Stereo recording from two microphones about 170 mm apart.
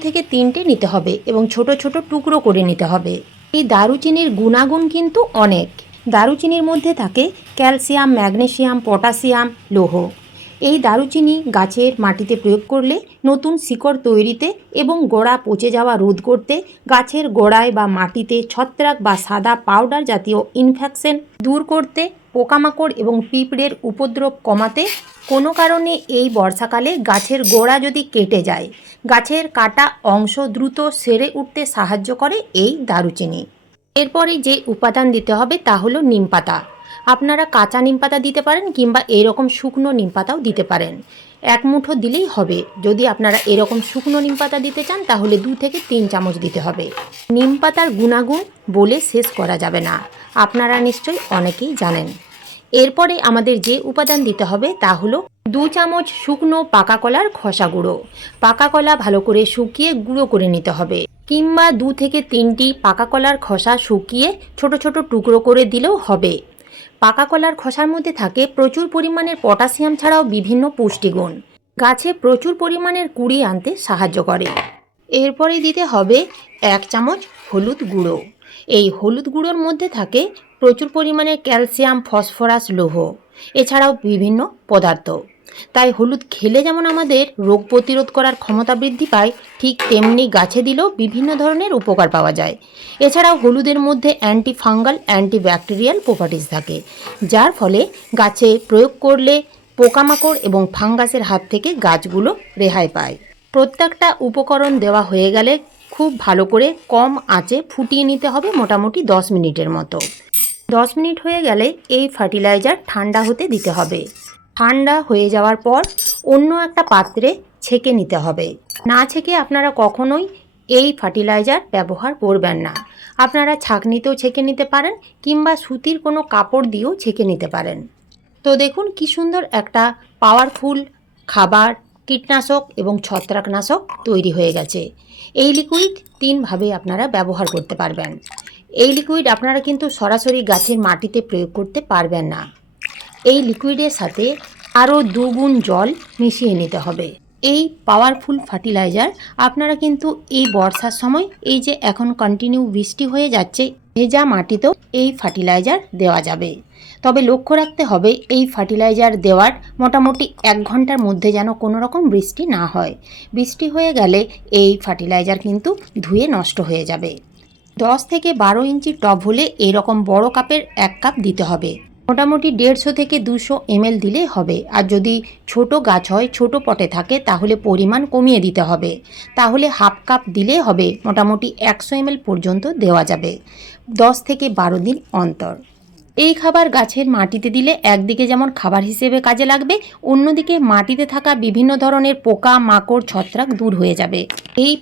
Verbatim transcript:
থেকে তিনটে নিতে হবে এবং ছোট ছোট টুকরো করে নিতে হবে। এই দারুচিনির গুণাগুণ কিন্তু অনেক। দারুচিনির মধ্যে থাকে ক্যালসিয়াম, ম্যাগনেসিয়াম, পটাশিয়াম, লৌহ। এই দারুচিনি গাছের মাটিতে প্রয়োগ করলে নতুন শিকড় তৈরিতে এবং গোড়া পচে যাওয়া রোধ করতে, গাছের গোড়ায় বা মাটিতে ছত্রাক বা সাদা পাউডার জাতীয় ইনফেকশন দূর করতে, পোকামাকড় এবং পিঁপড়ের উপদ্রব কমাতে। কোনো কারণে এই বর্ষাকালে গাছের গোড়া যদি কেটে যায়, গাছের কাটা অংশ দ্রুত সেরে উঠতে সাহায্য করে এই দারুচিনি। এরপরে যে উপাদান দিতে হবে তা হলো নিম পাতা। আপনারা কাঁচা নিম পাতা দিতে পারেন কিংবা এরকম শুকনো নিম পাতাও দিতে পারেন। এক মুঠো দিলেই হবে। যদি আপনারা এরকম শুকনো নিম পাতা দিতে চান তাহলে দু থেকে তিন চামচ দিতে হবে। নিম পাতার গুণাগুণ বলে শেষ করা যাবে না, আপনারা নিশ্চয়ই অনেকেই জানেন। এরপরে আমাদের যে উপাদান দিতে হবে তা হলো দু চামচ শুকনো পাকা কলার খোসা গুঁড়ো। পাকা কলা ভালো করে শুকিয়ে গুঁড়ো করে নিতে হবে, কিংবা দু থেকে তিনটি পাকা কলার খোসা শুকিয়ে ছোট ছোট টুকরো করে দিলেও হবে। পাকা কলার খোসার মধ্যে থাকে প্রচুর পরিমাণের পটাশিয়াম ছাড়াও বিভিন্ন পুষ্টিগুণ, গাছে প্রচুর পরিমাণের কুঁড়ি আনতে সাহায্য করে। এরপরে দিতে হবে এক চামচ হলুদ গুঁড়ো। এই হলুদ গুঁড়োর মধ্যে থাকে প্রচুর পরিমাণে ক্যালসিয়াম, ফসফরাস, লৌহ, এছাড়াও বিভিন্ন পদার্থ। তাই হলুদ খেলে যেমন আমাদের রোগ প্রতিরোধ করার ক্ষমতা বৃদ্ধি পায়, ঠিক তেমনি গাছে দিলেও বিভিন্ন ধরনের উপকার পাওয়া যায়। এছাড়াও হলুদের মধ্যে anti fungal, anti bacterial properties থাকে, যার ফলে গাছে প্রয়োগ করলে পোকামাকড় এবং ফাঙ্গাসের হাত থেকে গাছগুলো রেহাই পায়। প্রত্যেকটা উপকরণ দেওয়া হয়ে গেলে খুব ভালো করে কম আঁচে ফুটিয়ে নিতে হবে, মোটামুটি দশ মিনিটের মতো। দশ মিনিট হয়ে গেলে এই ফার্টিলাইজার ঠান্ডা হতে দিতে হবে। ঠান্ডা হয়ে যাওয়ার পর অন্য একটা পাত্রে ছেঁকে নিতে হবে। না ছেঁকে আপনারা কখনোই এই ফার্টিলাইজার ব্যবহার করবেন না। আপনারা ছাঁকনিতেও ছেঁকে নিতে পারেন কিংবা সুতির কোনো কাপড় দিয়েও ছেঁকে নিতে পারেন। তো দেখুন কি সুন্দর একটা পাওয়ারফুল খাবার, কীটনাশক এবং ছত্রাকনাশক তৈরি হয়ে গেছে। এই লিকুইড তিনভাবে আপনারা ব্যবহার করতে পারবেন। এই লিকুইড আপনারা কিন্তু সরাসরি গাছের মাটিতে প্রয়োগ করতে পারবেন না। এই লিকুইডের সাথে আরও দুগুণ জল মিশিয়ে নিতে হবে। এই পাওয়ারফুল ফার্টিলাইজার আপনারা কিন্তু এই বর্ষার সময়, এই যে এখন কন্টিনিউ বৃষ্টি হয়ে যাচ্ছে, ভেজা মাটিতেও এই ফার্টিলাইজার দেওয়া যাবে। তবে লক্ষ্য রাখতে হবে এই ফার্টিলাইজার দেওয়ার মোটামুটি এক ঘন্টার মধ্যে যেন কোনো রকম বৃষ্টি না হয়। বৃষ্টি হয়ে গেলে এই ফার্টিলাইজার কিন্তু ধুয়ে নষ্ট হয়ে যাবে। দশ থেকে বারো ইঞ্চি টব হলে এরকম বড় কাপের এক কাপ দিতে হবে। মোটামুটি দেড়শো থেকে দুশো এমএল দিলে হবে। আর যদি ছোট গাছ হয়, ছোট পটে থাকে, তাহলে পরিমাণ কমিয়ে দিতে হবে। তাহলে হাফ কাপ দিলে হবে, মোটামুটি একশো এমএল পর্যন্ত দেওয়া যাবে দশ থেকে বারো দিন অন্তর। এই খাবার গাছের মাটিতে দিলে একদিকে যেমন খাবার হিসেবে কাজে লাগবে, অন্যদিকে মাটিতে থাকা বিভিন্ন ধরনের পোকা মাকড় ছত্রাক দূর হয়ে যাবে। এই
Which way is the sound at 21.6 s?
15° right (ahead or behind).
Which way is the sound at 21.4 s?
Centre (ahead or behind).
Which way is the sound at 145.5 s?
15° right (ahead or behind).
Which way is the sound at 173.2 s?
20° right (ahead or behind).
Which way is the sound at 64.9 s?
25° right (ahead or behind).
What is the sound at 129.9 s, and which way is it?
Speech, 25° right (ahead or behind).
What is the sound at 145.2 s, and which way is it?
Speech, centre (ahead or behind).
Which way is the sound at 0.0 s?
20° right (ahead or behind).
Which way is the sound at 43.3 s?
20° right (ahead or behind).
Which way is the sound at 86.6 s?
25° right (ahead or behind).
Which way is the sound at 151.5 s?
25° right (ahead or behind).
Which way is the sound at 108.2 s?
20° right (ahead or behind).